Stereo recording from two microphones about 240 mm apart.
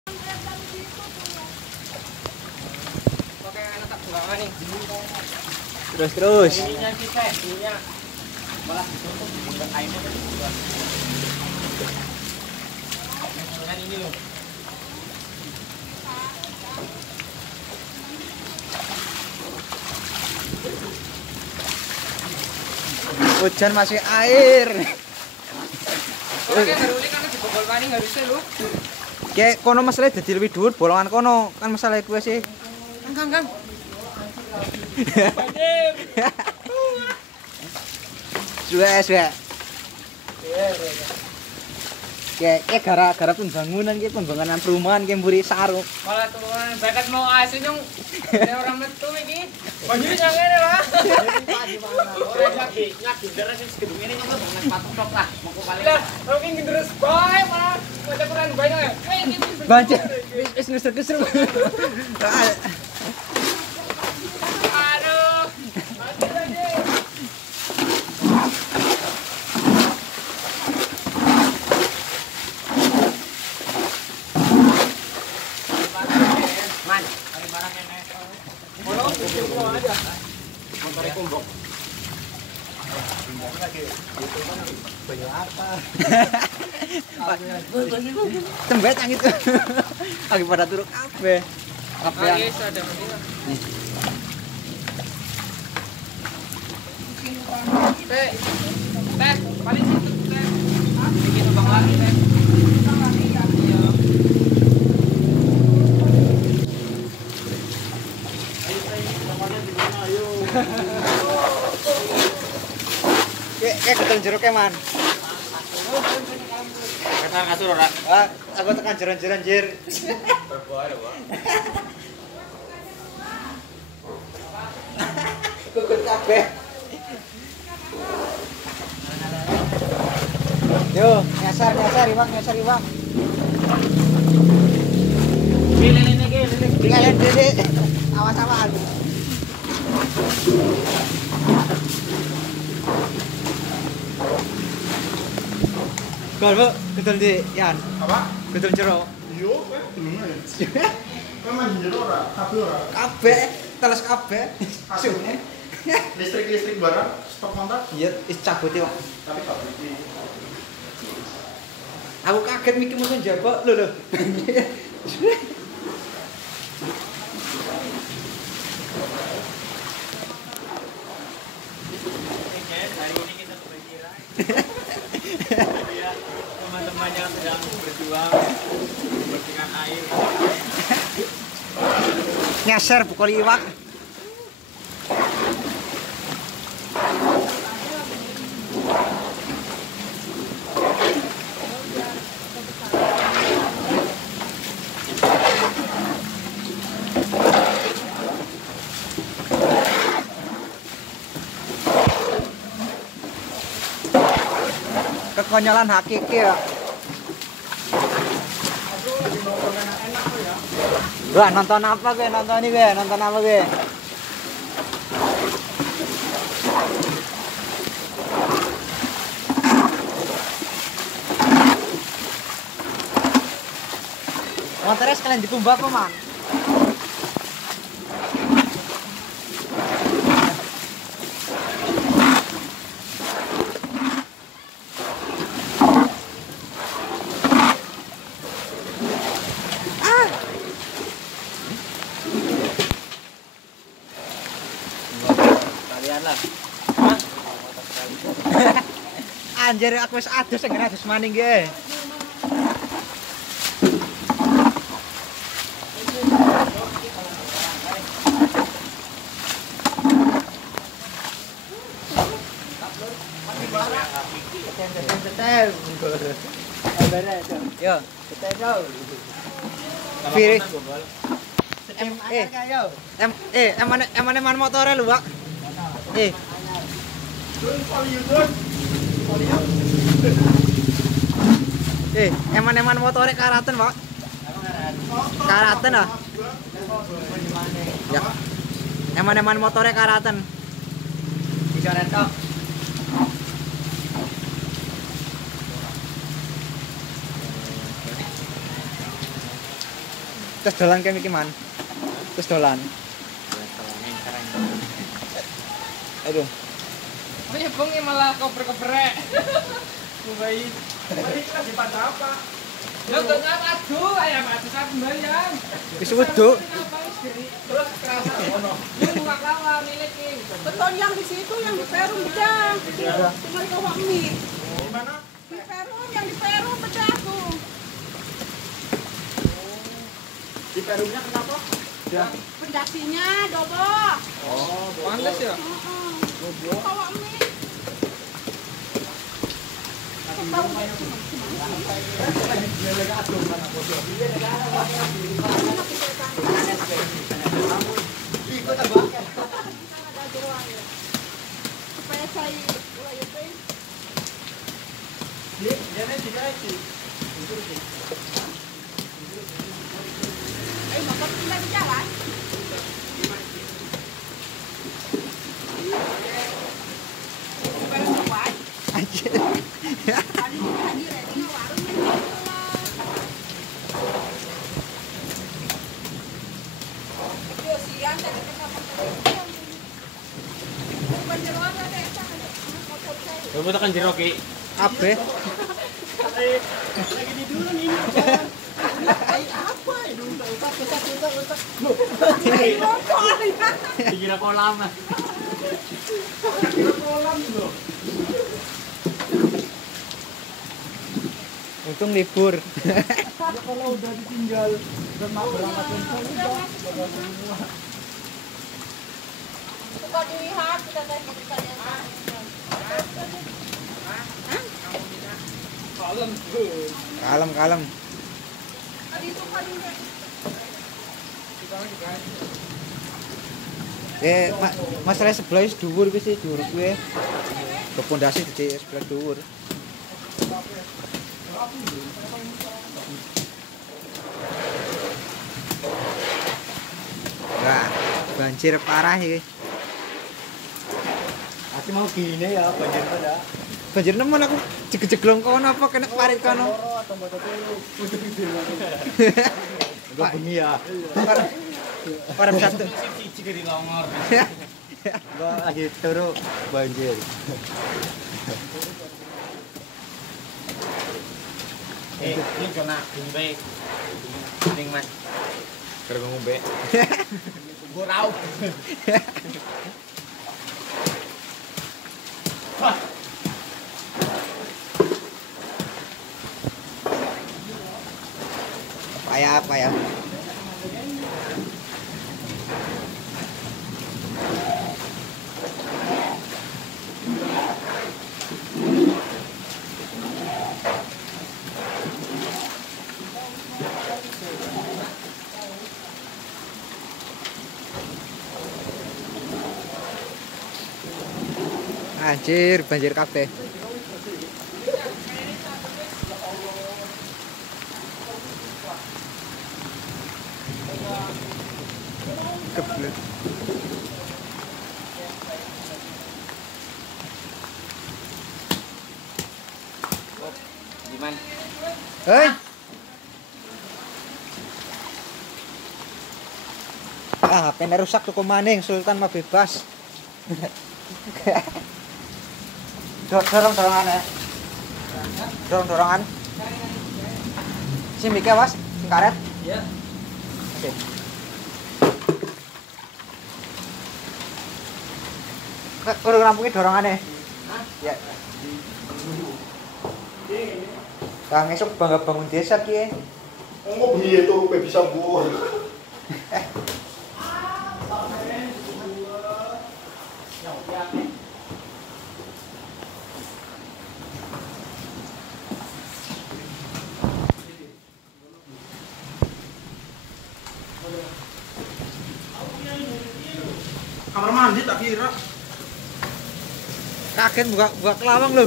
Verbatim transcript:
Terus terus. Ininya kita, ininya malah ditutup dengan airnya kan juga. Kan ini loh. Hujan masih air. Oke, baru ini kan dibobol paning harusnya lu. Kayak kono masalahnya jadi lebih dhuwur bolongan kono kan masalah gue sih. Kang kang. Suwe suwe. Kayak kayak gara-gara pembangunan kayak pembangunan perumahan kayak mburi sarung. Malah turunan bakat mau asli dong. Ada orang metu iki. Banyu nyangene lah. Ora lagi nyaki deres sing gedung ini nyebut dengan patok tok lah. Mongko balik. Lah, roki nginderes bae malah. Macam kurang bae ya. Baca. Wis kesel-kesel. Tembet angin tuh. Lagi pada turun kabeh. Kabeh yang ada nih. Teh. Teh, paling situ teh. Bikin lubang lagi teh. Kayak ketel jeruknya man. Ketel kasur orang. Wah, aku tekan jeron-jeron jir. Berbuah ada buah. Kukut kabeh. Yo, nyasar nyasar iwak nyasar iwak. Pilih ini iki, pilih pilih. Awas-awas. Kalau betul di Yan. Apa? Betul jeruk. Iya, bener. Memang jeruk ora, kabeh ora. Kabeh, teles kabeh. Asune. Listrik-listrik barang, stok kontak. Iya, is cabut yo. Tapi kabeh iki. Aku kaget mikir metu njaba lho lho. Ya, teman-teman yang sedang berjuang membersihkan air. Ngeser pukul iwak. Kekonyolan hakiki ya. Wah, nonton apa gue? Nonton ini gue, nonton apa gue? Motornya sekalian dikumbah apa, Man? Anjir aku wis adus sing adus maning ge. Yo, Firi. Em eh em eh emane emane man motore lho, Pak. Eh. Eh, eman-eman motornya karaten, Pak. Karaten ah. Ya. Eman-eman motornya karaten. Bisa rentok. Terus dolan kene iki man. Terus dolan. Aduh. Ini bong malah koper-koperek. Baik. Baik lagi pada apa? Ya tengah aduh ayam aduh sak mbayang. Wis wedok. Terus kerasa ono. Ini buka kawan ini ki. Beton yang di situ yang di Perum pecah. Cuma kau wami. Di mana? Di Perum yang di Perum pecah tuh. Di Perumnya kenapa? Ya. Pendasinya dobo. Oh, panas ya? Heeh. Dobo. Kau wami. Coba tekan jero ki. Kabeh. Lagi di dulu nih. Apa itu? Utak utak utak utak. Dikira kolam. Dikira kolam loh. Untung libur. Kalau udah ditinggal dan mau berangkat udah semua. Suka dilihat kita tadi ditanya. Kalem tuh. Kalem kalem. Tadi itu paling eh masalah sebelah is dhuwur kuwi sih dhuwur kuwi. Ke pondasi di sebelah dhuwur. Nah, banjir parah iki. Aku mau gini ya banjir pada. Banjir nemen aku jeg-jeglong kono apa kena parit kono. Enggak bunyi ya. Para bisa siji di longor. Enggak lagi turu banjir. Eh, ini kena ngombe. Ning Mas. Kereng ngombe. Gua raup. Wah. Payah apa ya? Anjir, banjir kabeh. Kebelet. Gimana? Hei. Ah, H P-nya rusak tuh maning, Sultan mah bebas. Dorong dorongan ya. Dorong dorongan. Sing mikir was, sing karet. Iya. Oke. Kurang rampungin dorongannya. Hah? Ya. Bang esok bangga bangun desa ki. Oh piye to rupe bisa buur. Eh. Kamar mandi tak kira. Kaget buka buka kelawang lho.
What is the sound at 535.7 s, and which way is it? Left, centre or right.
Speech, centre.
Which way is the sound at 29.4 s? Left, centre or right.
Centre.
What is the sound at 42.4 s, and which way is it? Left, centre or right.
Speech, left.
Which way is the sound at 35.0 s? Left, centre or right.
Left.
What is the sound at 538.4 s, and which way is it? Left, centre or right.
Speech, centre.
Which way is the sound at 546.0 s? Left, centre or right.
Centre.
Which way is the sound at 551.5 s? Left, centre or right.
Centre.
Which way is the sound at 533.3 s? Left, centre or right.
Centre.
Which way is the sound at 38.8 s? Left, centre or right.
Centre.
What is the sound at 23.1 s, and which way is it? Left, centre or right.
Speech, left.